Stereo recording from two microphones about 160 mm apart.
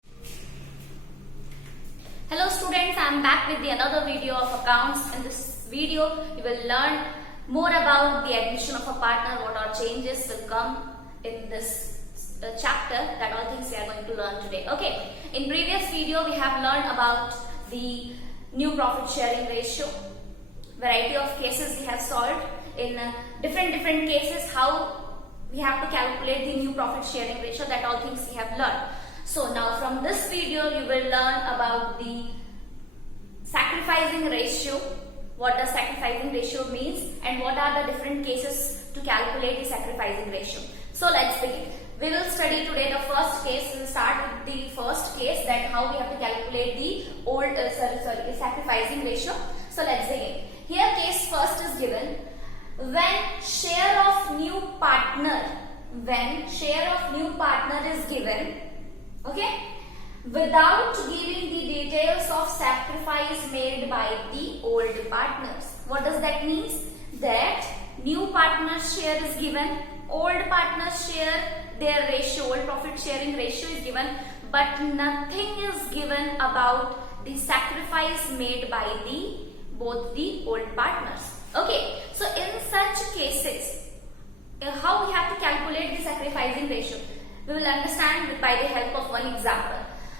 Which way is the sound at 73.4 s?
10° right (ahead or behind).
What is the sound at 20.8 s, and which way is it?
A woman's voice, 15° right (ahead or behind).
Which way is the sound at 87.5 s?
15° right (ahead or behind).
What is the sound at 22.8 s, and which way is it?
A woman's voice, 10° right (ahead or behind).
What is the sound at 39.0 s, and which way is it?
A woman's voice, 10° right (ahead or behind).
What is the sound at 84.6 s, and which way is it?
A woman's voice, 10° right (ahead or behind).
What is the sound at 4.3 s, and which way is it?
A woman's voice, 10° right (ahead or behind).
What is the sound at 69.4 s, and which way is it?
A woman's voice, 15° right (ahead or behind).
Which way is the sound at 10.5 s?
5° right (ahead or behind).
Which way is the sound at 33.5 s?
10° right (ahead or behind).